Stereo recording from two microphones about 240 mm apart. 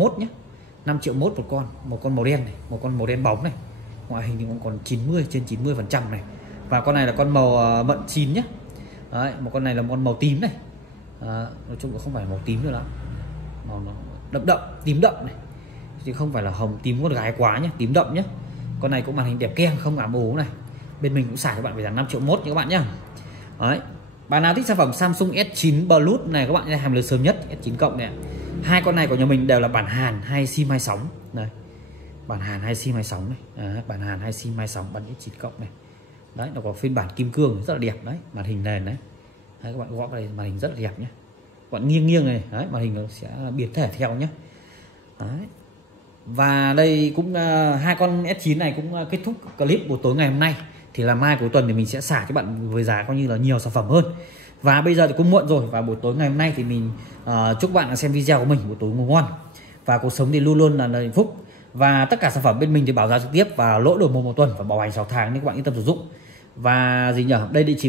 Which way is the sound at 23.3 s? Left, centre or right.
Right.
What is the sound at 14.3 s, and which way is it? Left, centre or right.
Speech, right.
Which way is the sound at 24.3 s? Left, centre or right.
Right.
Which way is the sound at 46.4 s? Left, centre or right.
Right.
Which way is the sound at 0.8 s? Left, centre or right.
Right.